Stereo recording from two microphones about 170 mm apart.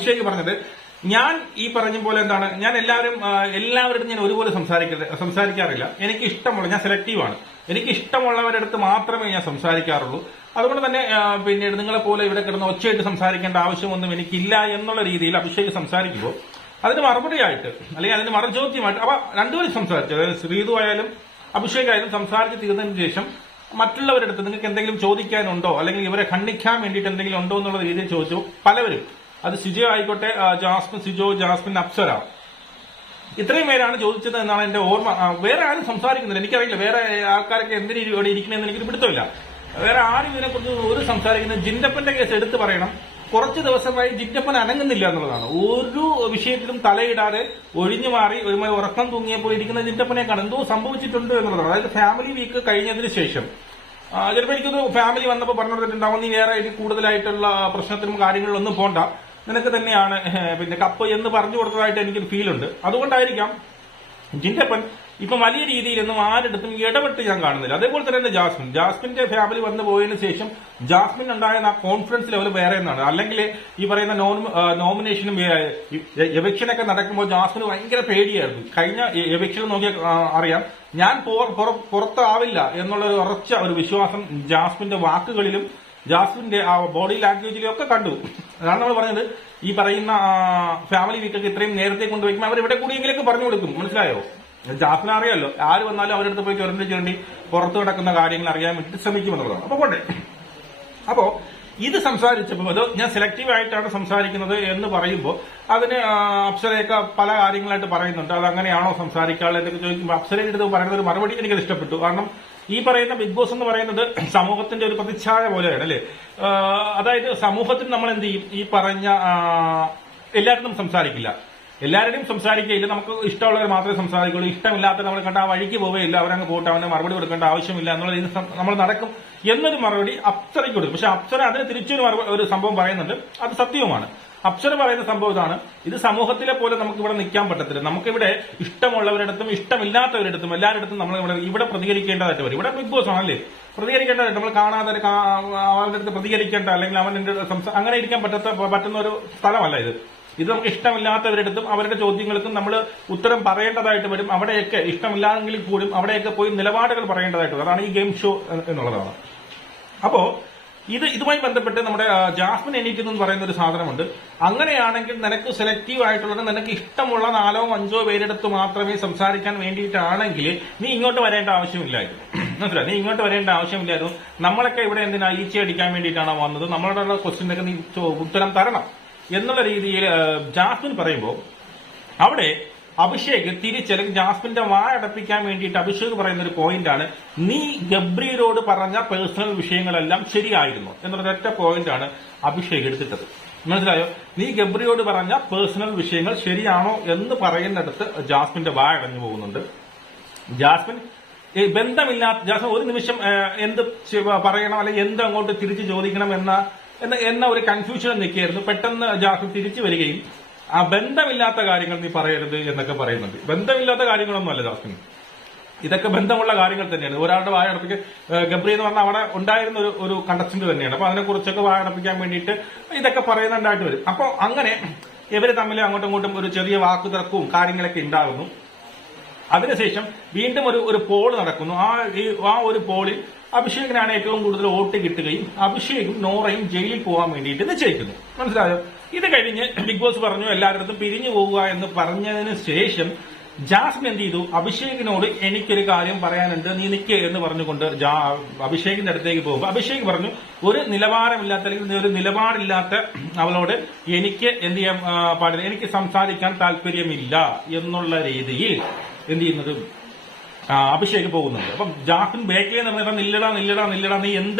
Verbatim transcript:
അഭിഷേക് പറഞ്ഞത് ഞാൻ ഈ പറഞ്ഞ പോലെ എന്താണ്, ഞാൻ എല്ലാവരും എല്ലാവരുടെ ഞാൻ ഒരുപോലെ സംസാരിക്കാറില്ല. എനിക്ക് ഇഷ്ടമുള്ള, ഞാൻ സെലക്റ്റീവാണ്, എനിക്ക് ഇഷ്ടമുള്ളവരുടെ അടുത്ത് മാത്രമേ ഞാൻ സംസാരിക്കാറുള്ളൂ. അതുകൊണ്ട് തന്നെ പിന്നീട് നിങ്ങളെ പോലെ ഇവിടെ കിടന്ന് ഒച്ചയായിട്ട് സംസാരിക്കേണ്ട ആവശ്യമൊന്നും എനിക്കില്ല എന്നുള്ള രീതിയിൽ അഭിഷേക് സംസാരിക്കുമ്പോൾ അതിന് മറുപടിയായിട്ട് അല്ലെങ്കിൽ അതിന് മറുചോദ്യമായിട്ട് അവ രണ്ടുപേരും സംസാരിച്ചു. അതായത് ശ്രീതു ആയാലും അഭിഷേക് ആയാലും സംസാരിച്ച് തീർന്നതിന് ശേഷം മറ്റുള്ളവരുടെ അടുത്ത് നിങ്ങൾക്ക് എന്തെങ്കിലും ചോദിക്കാനുണ്ടോ അല്ലെങ്കിൽ ഇവരെ ഖണ്ഡിക്കാൻ വേണ്ടിയിട്ട് എന്തെങ്കിലും ഉണ്ടോ എന്നുള്ള രീതിയിൽ ചോദിച്ചു. പലവരും, അത് സിജോ ആയിക്കോട്ടെ, ജാസ്മിൻ, സിജോ, ജാസ്മിൻ, അപ്സര, ഇത്രയും പേരാണ് ചോദിച്ചത് എന്നാണ് എന്റെ ഓർമ്മ. വേറെ ആരും സംസാരിക്കുന്നില്ല, എനിക്കറിയില്ല വേറെ ആൾക്കാരൊക്കെ എന്തിനു ഇവിടെ ഇരിക്കണമെന്ന് എനിക്ക് പിടുത്തമില്ല. വേറെ ആരും ഇതിനെക്കുറിച്ച് ഒരു സംസാരിക്കുന്നത്. ജിൻഡപ്പന്റെ കേസ് എടുത്തു പറയണം. കുറച്ച് ദിവസമായി ജിൻഡപ്പൻ അനങ്ങുന്നില്ല എന്നുള്ളതാണ്. ഒരു വിഷയത്തിലും തലയിടാതെ ഒഴിഞ്ഞു മാറി ഒരുമായി ഉറക്കം തൂങ്ങിയപ്പോൾ ഇരിക്കുന്ന ജിൻഡപ്പനേക്കാണ് എന്തോ സംഭവിച്ചിട്ടുണ്ട് എന്നുള്ളതാണ്. അതായത് ഫാമിലി വീക്ക് കഴിഞ്ഞതിന് ശേഷം ചിലപ്പോൾ എനിക്കൊന്ന് ഫാമിലി വന്നപ്പോൾ പറഞ്ഞു കൊടുത്തിട്ടുണ്ടാവും, നീ വേറെ ഇതിൽ കൂടുതലായിട്ടുള്ള പ്രശ്നത്തിനും കാര്യങ്ങളിലൊന്നും പോണ്ട, നിനക്ക് തന്നെയാണ് പിന്നെ കപ്പ് എന്ന് പറഞ്ഞു കൊടുത്തതായിട്ട് എനിക്കൊരു ഫീലുണ്ട്. അതുകൊണ്ടായിരിക്കാം ജിൻഡപ്പൻ ഇപ്പം വലിയ രീതിയിലൊന്നും ആരെടുത്തും ഇടപെട്ട് ഞാൻ കാണുന്നില്ല. അതേപോലെ തന്നെ ജാസ്മിൻ ജാസ്മിന്റെ ഫാമിലി വന്നു പോയതിനു ശേഷം ജാസ്മിൻ ഉണ്ടായ ആ കോൺഫിഡൻസ് ലെവൽ വേറെ എന്നാണ്. അല്ലെങ്കിൽ ഈ പറയുന്ന നോമിനേഷനും എവിക്ഷനൊക്കെ നടക്കുമ്പോൾ ജാസ്മിന് ഭയങ്കര പേടിയായിരുന്നു. കഴിഞ്ഞ എവിക്ഷൻ നോക്കിയാൽ അറിയാം, ഞാൻ പുറത്താവില്ല എന്നുള്ള ഒരു ഉറച്ച ഒരു വിശ്വാസം ജാസ്മിന്റെ വാക്കുകളിലും ജാസ്മിന്റെ ആ ബോഡി ലാംഗ്വേജിലും ഒക്കെ കണ്ടു. അതാണ് നമ്മൾ പറഞ്ഞത്, ഈ പറയുന്ന ഫാമിലി വീക്കൊക്കെ ഇത്രയും നേരത്തെ കൊണ്ടുവയ്ക്കുമ്പോൾ അവർ ഇവിടെ കൂടിയെങ്കിലൊക്കെ പറഞ്ഞു കൊടുക്കും. മനസ്സിലായോ? ജാസ്മിനെ അറിയാമല്ലോ, ആര് വന്നാലും അവരുടെ അടുത്ത് പോയി ചുരണ്ടി ചുരണ്ടി പുറത്തു കിടക്കുന്ന കാര്യങ്ങൾ അറിയാൻ വേണ്ടിയിട്ട് ശ്രമിക്കുമെന്നുള്ളതാണ്. അപ്പൊ പോട്ടെ. അപ്പോ ഇത് സംസാരിച്ചപ്പോൾ അത് ഞാൻ സെലക്റ്റീവ് ആയിട്ടാണ് സംസാരിക്കുന്നത് എന്ന് പറയുമ്പോൾ അതിന് അപ്സരയൊക്കെ പല കാര്യങ്ങളായിട്ട് പറയുന്നുണ്ട്. അത് അങ്ങനെയാണോ സംസാരിക്കാനുള്ളതൊക്കെ ചോദിക്കുമ്പോൾ അപ്സരയുടെ അടുത്ത് പറയുന്ന ഒരു മറുപടി എനിക്കത് ഇഷ്ടപ്പെട്ടു. കാരണം ഈ പറയുന്ന ബിഗ് ബോസ് എന്ന് പറയുന്നത് സമൂഹത്തിന്റെ ഒരു പ്രതിച്ഛായ പോലെയാണ് അല്ലെ. അതായത് സമൂഹത്തിൽ നമ്മൾ എന്ത് ചെയ്യും, ഈ പറഞ്ഞ എല്ലായിടത്തും സംസാരിക്കില്ല, എല്ലാവരുടെയും സംസാരിക്കുകയില്ല. നമുക്ക് ഇഷ്ടമുള്ളവർ മാത്രമേ സംസാരിക്കുള്ളൂ. ഇഷ്ടമില്ലാത്ത നമ്മൾ കണ്ട ആ വഴിക്ക് പോവുകയില്ല, അവരങ്ങ് പോയിട്ട് അവനെ മറുപടി കൊടുക്കേണ്ട ആവശ്യമില്ല എന്നുള്ള രീതിയിൽ നമ്മൾ നടക്കും എന്നൊരു മറുപടി അപ്സരയ്ക്ക് കൊടുക്കും. പക്ഷെ അപ്സര അതിന് തിരിച്ചൊരു ഒരു സംഭവം പറയുന്നുണ്ട്, അത് സത്യവുമാണ്. അപ്സര പറയുന്ന സംഭവം ഇതാണ്, ഇത് സമൂഹത്തിലെ പോലെ നമുക്ക് ഇവിടെ നിൽക്കാൻ പറ്റത്തില്ല. നമുക്കിവിടെ ഇഷ്ടമുള്ളവരിടത്തും ഇഷ്ടമില്ലാത്തവരിടത്തും എല്ലാവരിടത്തും നമ്മൾ ഇവിടെ ഇവിടെ പ്രതികരിക്കേണ്ടതായിട്ട് വരും. ഇവിടെ ബിഗ് ബോസ് ആണല്ലേ, പ്രതികരിക്കേണ്ടതായിട്ട് നമ്മൾ കാണാതെ അവരുടെ അടുത്ത് പ്രതികരിക്കേണ്ട അല്ലെങ്കിൽ അവന്റെ അങ്ങനെ ഇരിക്കാൻ പറ്റാത്ത പറ്റുന്ന ഒരു സ്ഥലമല്ല ഇത്. ഇത് നമുക്ക് ഇഷ്ടമില്ലാത്തവരിടത്തും അവരുടെ ചോദ്യങ്ങൾക്കും നമ്മൾ ഉത്തരം പറയേണ്ടതായിട്ട് വരും. അവിടെയൊക്കെ ഇഷ്ടമില്ലാതെങ്കിൽ കൂടി അവിടെയൊക്കെ പോയി നിലപാടുകൾ പറയേണ്ടതായിട്ട് വരും. അതാണ് ഈ ഗെയിം ഷോ എന്നുള്ളതാണ്. അപ്പോ ഇത് ഇതുമായി ബന്ധപ്പെട്ട് നമ്മുടെ ജാസ്മിൻ എണീറ്റ് പറയുന്ന ഒരു സാധനമുണ്ട്. അങ്ങനെയാണെങ്കിൽ നിനക്ക് സെലക്റ്റീവ് ആയിട്ടുള്ളത് നിനക്ക് ഇഷ്ടമുള്ള നാലോ അഞ്ചോ പേരെടുത്ത് മാത്രമേ സംസാരിക്കാൻ വേണ്ടിയിട്ടാണെങ്കിൽ നീ ഇങ്ങോട്ട് വരേണ്ട ആവശ്യമില്ലായിരുന്നു. മനസ്സിലായി? നീ ഇങ്ങോട്ട് വരേണ്ട ആവശ്യമില്ലായിരുന്നു. നമ്മളൊക്കെ ഇവിടെ എന്തിനാ ഈച്ച അടിക്കാൻ വേണ്ടിയിട്ടാണ് വന്നത്, നമ്മളുടെ ക്വസ്റ്റ്യനൊക്കെ നീ ഉത്തരം തരണം എന്നുള്ള രീതിയിൽ ജാസ്മിൻ പറയുമ്പോൾ അവിടെ അഭിഷേക് തിരിച്ചല്ലെങ്കിൽ ജാസ്മിന്റെ വായടപ്പിക്കാൻ വേണ്ടിയിട്ട് അഭിഷേക് പറയുന്ന ഒരു പോയിന്റാണ്, നീ ഗബ്രിയോട് പറഞ്ഞ പേഴ്സണൽ വിഷയങ്ങളെല്ലാം ശരിയായിരുന്നു എന്നൊരൊറ്റ പോയിന്റാണ് അഭിഷേക് എടുത്തിട്ടത്. മനസ്സിലായോ? നീ ഗബ്രിയോട് പറഞ്ഞ പേഴ്സണൽ വിഷയങ്ങൾ ശരിയാണോ എന്ന് പറയുന്നിടത്ത് ജാസ്മിന്റെ വായടഞ്ഞു പോകുന്നുണ്ട്. ജാസ്മിൻ ബന്ധമില്ലാത്ത ജാസ്മിൻ ഒരു നിമിഷം എന്ത് പറയണം അല്ലെങ്കിൽ എന്ത് അങ്ങോട്ട് തിരിച്ചു ചോദിക്കണം എന്ന എന്ന ഒരു കൺഫ്യൂഷൻ നിൽക്കുകയായിരുന്നു. പെട്ടെന്ന് ജാസ്മിൻ തിരിച്ചു വരികയും ആ ബന്ധമില്ലാത്ത കാര്യങ്ങൾ നീ പറയരുത് എന്നൊക്കെ പറയുന്നുണ്ട്. ബന്ധമില്ലാത്ത കാര്യങ്ങളൊന്നുമല്ല ജാസ്മിൻ, ഇതൊക്കെ ബന്ധമുള്ള കാര്യങ്ങൾ തന്നെയാണ്. ഒരാളുടെ വായ അടപ്പിക്കാൻ ഗബ്രി എന്ന് പറഞ്ഞാൽ അവിടെ ഉണ്ടായിരുന്ന ഒരു ഒരു കണ്ടസ്റ്റന്റ് തന്നെയാണ്. അപ്പൊ അതിനെക്കുറിച്ചൊക്കെ വായ അടപ്പിക്കാൻ വേണ്ടിയിട്ട് ഇതൊക്കെ പറയുന്നുണ്ടായിട്ട് വരും. അപ്പൊ അങ്ങനെ ഇവര് തമ്മിൽ അങ്ങോട്ടും ഇങ്ങോട്ടും ഒരു ചെറിയ വാക്കുതർക്കവും കാര്യങ്ങളൊക്കെ ഉണ്ടാകുന്നു. അതിനുശേഷം വീണ്ടും ഒരു ഒരു പോൾ നടക്കുന്നു. ആ ആ ഒരു പോളിൽ അഭിഷേകിനാണ് ഏറ്റവും കൂടുതൽ വോട്ട് കിട്ടുകയും അഭിഷേകും നോറയും ജയിലിൽ പോകാൻ വേണ്ടിയിട്ട് നിശ്ചയിക്കുന്നു. മനസ്സിലായോ? ഇത് കഴിഞ്ഞ് ബിഗ് ബോസ് പറഞ്ഞു എല്ലാവരുടെ പിരിഞ്ഞു പോവുക എന്ന് പറഞ്ഞതിന് ശേഷം ജാസ്മിൻ എന്ത് ചെയ്തു, അഭിഷേകിനോട് എനിക്കൊരു കാര്യം പറയാനുണ്ട്, നീ നിൽക്കുക എന്ന് പറഞ്ഞുകൊണ്ട് അഭിഷേകിന്റെ അടുത്തേക്ക് പോകുമ്പോൾ അഭിഷേക് പറഞ്ഞു, ഒരു നിലവാരമില്ലാത്ത അല്ലെങ്കിൽ ഒരു നിലപാടില്ലാത്ത അവളോട് എനിക്ക് എന്ത് ചെയ്യാൻ പാടില്ല, എനിക്ക് സംസാരിക്കാൻ താല്പര്യമില്ല എന്നുള്ള രീതിയിൽ എന്ത് ചെയ്യുന്നത് അഭിഷേക് പോകുന്നുണ്ട്. അപ്പം ജാസ്മിൻ ബേക്കിൽ നിന്ന് പറഞ്ഞാൽ നില്ലടാ നില്ലടാ നില്ലടാ നീ എന്ത്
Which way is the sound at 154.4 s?
5° left (ahead or behind).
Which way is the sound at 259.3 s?
10° left (ahead or behind).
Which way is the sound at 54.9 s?
5° left (ahead or behind).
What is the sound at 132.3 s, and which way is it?
A man's voice, 10° left (ahead or behind).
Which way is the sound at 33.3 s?
10° left (ahead or behind).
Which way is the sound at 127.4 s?
5° left (ahead or behind).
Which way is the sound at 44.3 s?
10° left (ahead or behind).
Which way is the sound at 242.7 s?
10° left (ahead or behind).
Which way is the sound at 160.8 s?
5° left (ahead or behind).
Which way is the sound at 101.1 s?
5° left (ahead or behind).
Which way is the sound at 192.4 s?
Centre (ahead or behind).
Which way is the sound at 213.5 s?
5° left (ahead or behind).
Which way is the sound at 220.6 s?
Centre (ahead or behind).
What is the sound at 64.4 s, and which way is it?
A man's voice, 10° left (ahead or behind).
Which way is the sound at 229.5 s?
5° left (ahead or behind).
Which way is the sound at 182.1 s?
5° left (ahead or behind).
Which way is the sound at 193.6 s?
10° left (ahead or behind).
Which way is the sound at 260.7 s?
5° left (ahead or behind).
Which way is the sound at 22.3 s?
10° left (ahead or behind).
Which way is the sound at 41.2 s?
10° left (ahead or behind).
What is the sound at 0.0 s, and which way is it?
A man's voice, 5° left (ahead or behind).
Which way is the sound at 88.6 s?
10° left (ahead or behind).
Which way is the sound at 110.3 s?
5° left (ahead or behind).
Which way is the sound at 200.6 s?
5° left (ahead or behind).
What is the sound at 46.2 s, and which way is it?
A man's voice, 10° left (ahead or behind).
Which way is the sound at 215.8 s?
5° left (ahead or behind).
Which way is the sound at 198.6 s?
5° left (ahead or behind).